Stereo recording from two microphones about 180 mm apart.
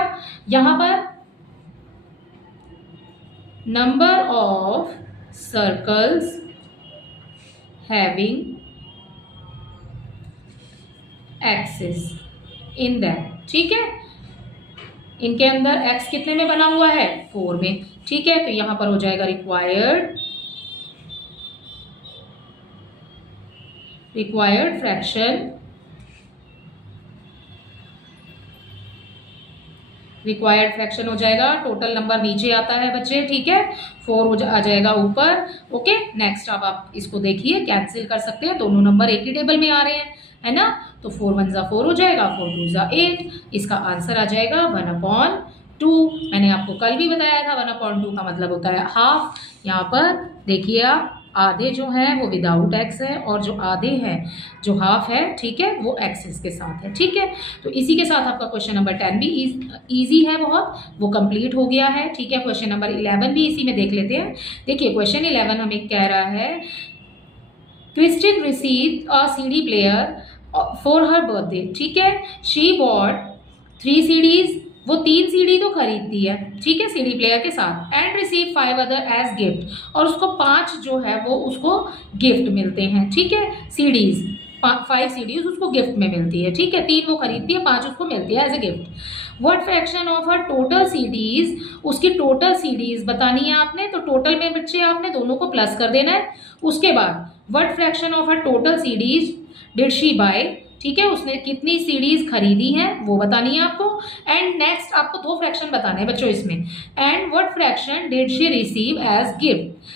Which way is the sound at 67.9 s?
35° left (ahead or behind).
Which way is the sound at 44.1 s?
35° left (ahead or behind).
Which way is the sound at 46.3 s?
30° left (ahead or behind).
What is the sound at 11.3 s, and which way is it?
A woman's voice, 35° left (ahead or behind).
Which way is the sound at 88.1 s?
30° left (ahead or behind).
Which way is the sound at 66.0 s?
30° left (ahead or behind).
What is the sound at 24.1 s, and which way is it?
A woman's voice, 35° left (ahead or behind).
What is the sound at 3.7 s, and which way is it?
A woman's voice, 35° left (ahead or behind).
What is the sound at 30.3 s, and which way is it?
A woman's voice, 35° left (ahead or behind).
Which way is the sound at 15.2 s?
35° left (ahead or behind).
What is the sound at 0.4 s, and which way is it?
A woman's voice, 40° left (ahead or behind).